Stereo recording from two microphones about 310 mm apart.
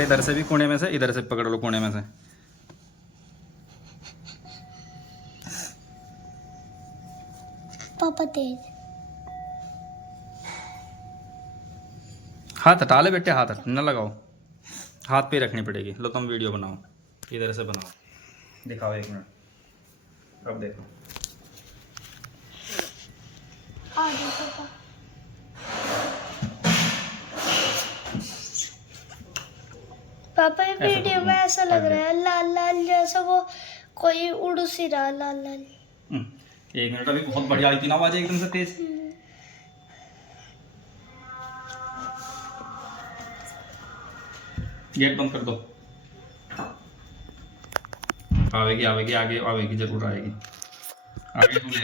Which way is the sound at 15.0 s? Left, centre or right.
Centre.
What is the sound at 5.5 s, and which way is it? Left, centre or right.
Music, centre.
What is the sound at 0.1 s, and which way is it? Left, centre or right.
A man's voice, centre.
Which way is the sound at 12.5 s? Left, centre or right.
Centre.